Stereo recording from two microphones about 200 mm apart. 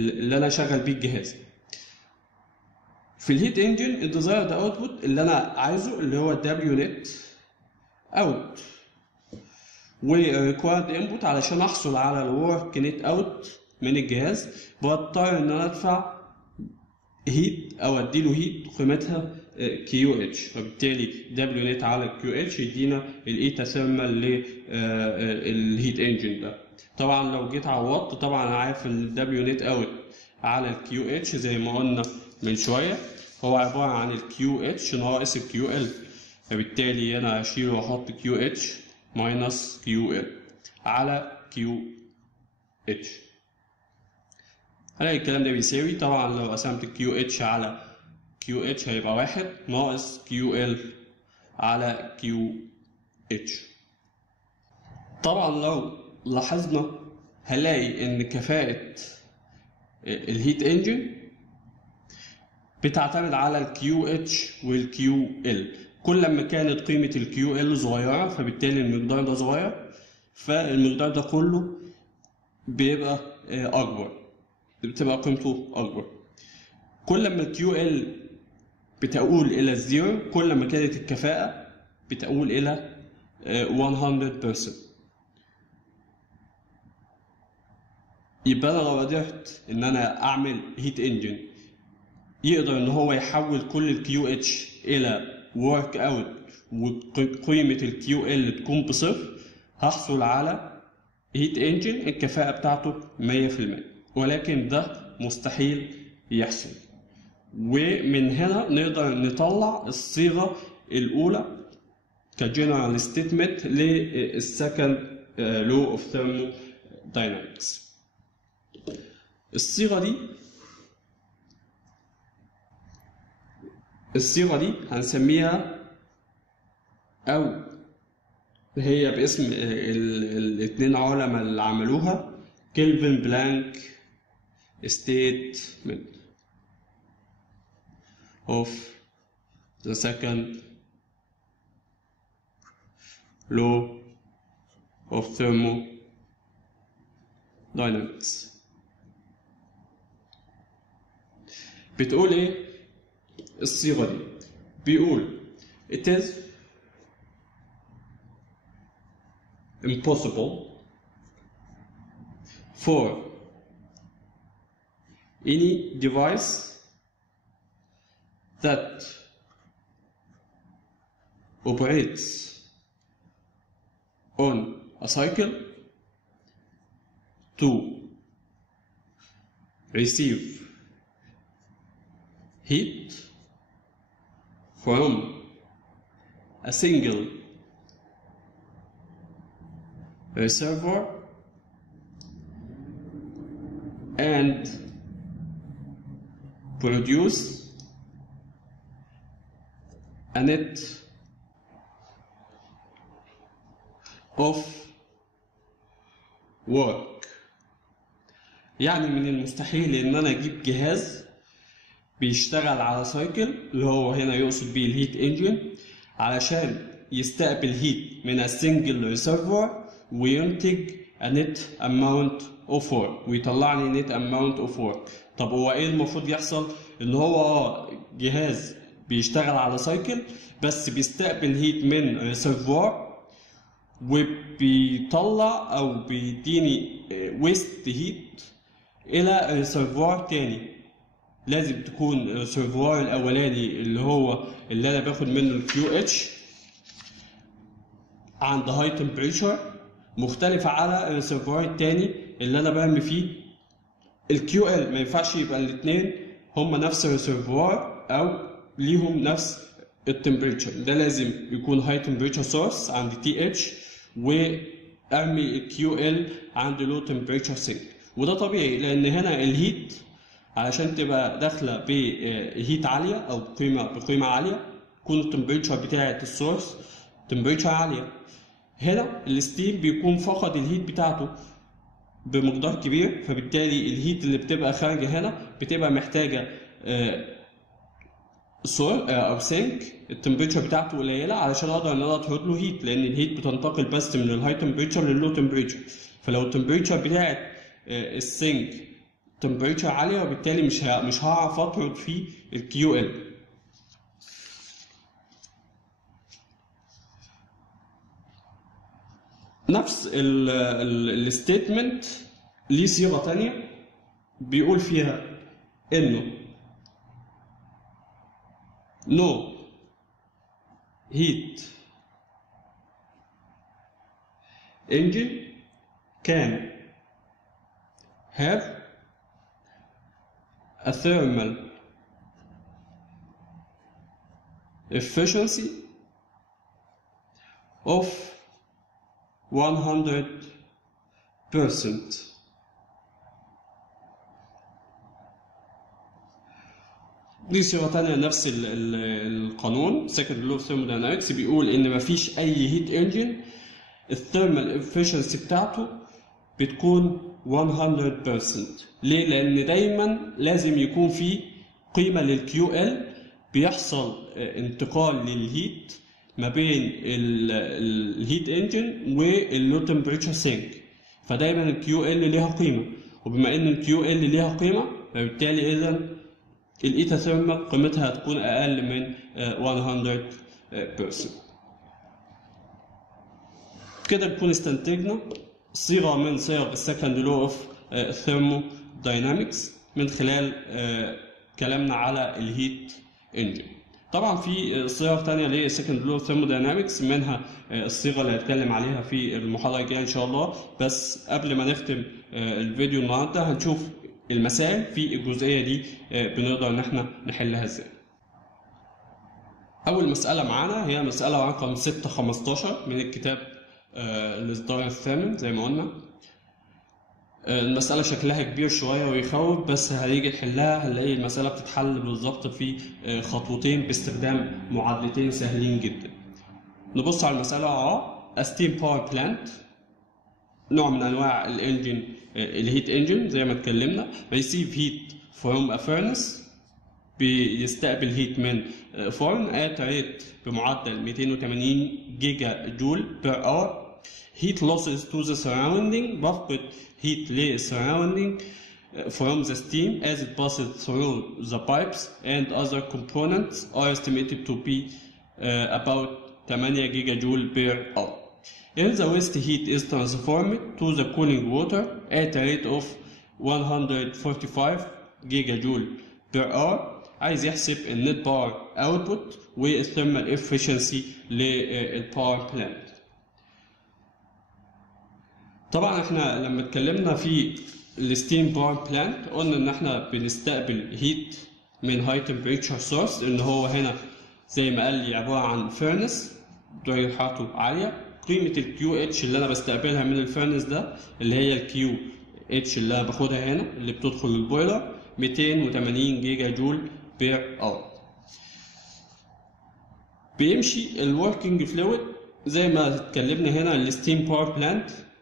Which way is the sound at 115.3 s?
50° left (ahead or behind).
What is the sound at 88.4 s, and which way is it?
A man's voice, 40° left (ahead or behind).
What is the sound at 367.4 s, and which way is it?
A man's voice, 35° left (ahead or behind).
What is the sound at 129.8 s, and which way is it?
A man's voice, 45° left (ahead or behind).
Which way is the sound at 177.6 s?
40° left (ahead or behind).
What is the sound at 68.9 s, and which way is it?
A man's voice, 40° left (ahead or behind).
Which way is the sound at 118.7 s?
30° left (ahead or behind).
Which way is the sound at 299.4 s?
35° left (ahead or behind).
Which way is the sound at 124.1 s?
45° left (ahead or behind).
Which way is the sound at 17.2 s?
40° left (ahead or behind).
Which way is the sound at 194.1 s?
40° left (ahead or behind).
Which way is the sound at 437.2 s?
35° left (ahead or behind).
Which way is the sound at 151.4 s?
45° left (ahead or behind).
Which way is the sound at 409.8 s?
35° left (ahead or behind).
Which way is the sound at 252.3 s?
30° left (ahead or behind).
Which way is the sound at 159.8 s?
45° left (ahead or behind).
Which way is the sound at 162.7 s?
45° left (ahead or behind).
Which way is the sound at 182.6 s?
40° left (ahead or behind).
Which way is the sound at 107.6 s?
45° left (ahead or behind).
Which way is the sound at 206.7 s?
45° left (ahead or behind).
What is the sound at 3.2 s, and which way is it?
A man's voice, 40° left (ahead or behind).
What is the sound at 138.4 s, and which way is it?
A man's voice, 45° left (ahead or behind).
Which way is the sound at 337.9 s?
35° left (ahead or behind).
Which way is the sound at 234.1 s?
35° left (ahead or behind).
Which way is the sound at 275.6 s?
35° left (ahead or behind).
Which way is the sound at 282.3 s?
35° left (ahead or behind).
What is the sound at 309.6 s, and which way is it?
A man's voice, 30° left (ahead or behind).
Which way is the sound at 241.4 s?
35° left (ahead or behind).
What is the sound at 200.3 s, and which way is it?
A man's voice, 40° left (ahead or behind).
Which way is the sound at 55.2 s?
40° left (ahead or behind).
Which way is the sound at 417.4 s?
35° left (ahead or behind).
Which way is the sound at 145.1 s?
45° left (ahead or behind).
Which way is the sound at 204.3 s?
40° left (ahead or behind).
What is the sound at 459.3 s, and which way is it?
A man's voice, 35° left (ahead or behind).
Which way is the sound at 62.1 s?
40° left (ahead or behind).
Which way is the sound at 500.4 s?
30° left (ahead or behind).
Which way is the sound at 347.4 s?
30° left (ahead or behind).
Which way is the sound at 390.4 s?
35° left (ahead or behind).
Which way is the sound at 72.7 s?
40° left (ahead or behind).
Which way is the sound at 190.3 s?
40° left (ahead or behind).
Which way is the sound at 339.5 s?
35° left (ahead or behind).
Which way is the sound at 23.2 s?
40° left (ahead or behind).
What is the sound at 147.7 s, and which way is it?
A man's voice, 40° left (ahead or behind).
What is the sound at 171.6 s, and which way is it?
A man's voice, 45° left (ahead or behind).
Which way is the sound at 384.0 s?
35° left (ahead or behind).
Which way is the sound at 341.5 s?
40° left (ahead or behind).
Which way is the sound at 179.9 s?
45° left (ahead or behind).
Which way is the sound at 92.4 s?
40° left (ahead or behind).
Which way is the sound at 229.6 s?
35° left (ahead or behind).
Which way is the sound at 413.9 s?
35° left (ahead or behind).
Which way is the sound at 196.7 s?
40° left (ahead or behind).